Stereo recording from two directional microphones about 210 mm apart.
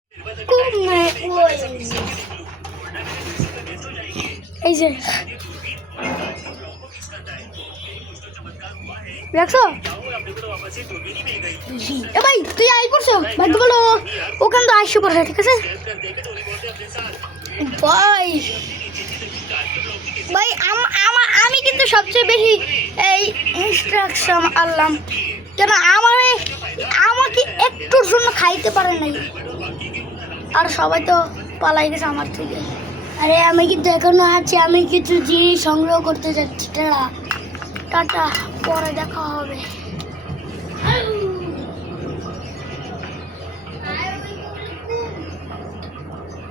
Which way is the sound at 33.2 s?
10° right (ahead or behind).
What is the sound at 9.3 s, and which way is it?
Speech, 5° left (ahead or behind).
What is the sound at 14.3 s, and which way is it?
A child's voice, 5° left (ahead or behind).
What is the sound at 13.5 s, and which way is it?
Speech, 15° left (ahead or behind).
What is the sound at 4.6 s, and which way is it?
A woman's voice, 20° left (ahead or behind).